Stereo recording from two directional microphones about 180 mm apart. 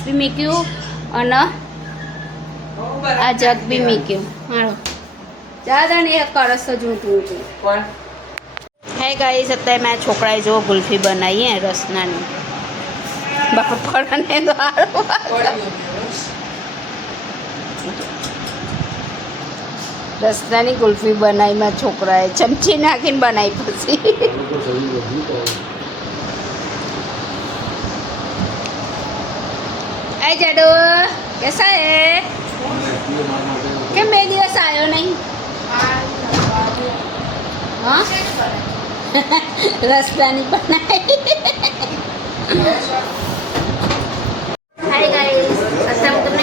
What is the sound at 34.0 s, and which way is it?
A woman's voice, 15° right (ahead or behind).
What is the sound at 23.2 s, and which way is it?
A woman's voice, 10° right (ahead or behind).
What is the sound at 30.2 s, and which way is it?
A woman's voice, 15° right (ahead or behind).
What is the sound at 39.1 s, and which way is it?
A woman's voice, 25° right (ahead or behind).